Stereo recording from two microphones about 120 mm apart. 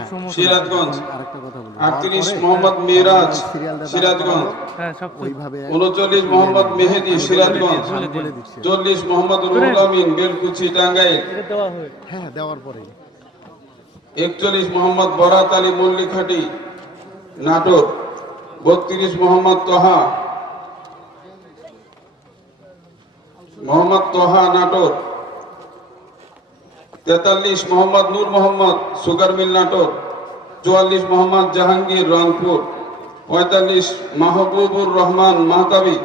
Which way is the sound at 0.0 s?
25° left (ahead or behind).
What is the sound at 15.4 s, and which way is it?
A man's voice, 40° left (ahead or behind).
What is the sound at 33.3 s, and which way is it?
A man's voice, 40° left (ahead or behind).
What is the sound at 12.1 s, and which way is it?
A man's voice, 40° left (ahead or behind).